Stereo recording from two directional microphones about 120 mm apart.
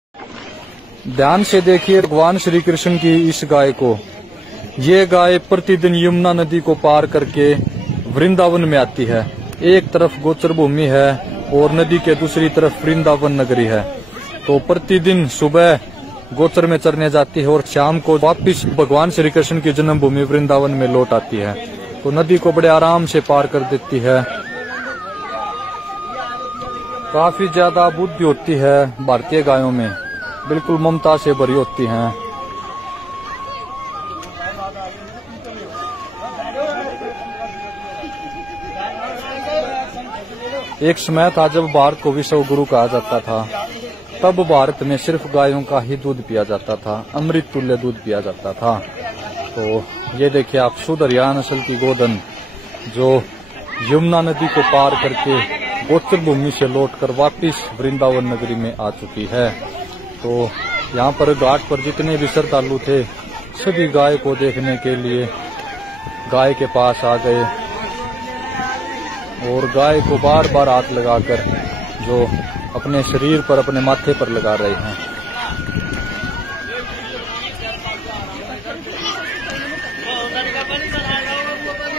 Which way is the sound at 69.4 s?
15° right (ahead or behind).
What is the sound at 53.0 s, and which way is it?
Speech, centre (ahead or behind).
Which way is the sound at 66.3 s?
10° right (ahead or behind).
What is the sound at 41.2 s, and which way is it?
A man's voice, 15° right (ahead or behind).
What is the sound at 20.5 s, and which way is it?
A man's voice, centre (ahead or behind).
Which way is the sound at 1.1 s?
5° right (ahead or behind).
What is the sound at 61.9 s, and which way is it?
Speech, 15° right (ahead or behind).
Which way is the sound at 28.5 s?
Centre (ahead or behind).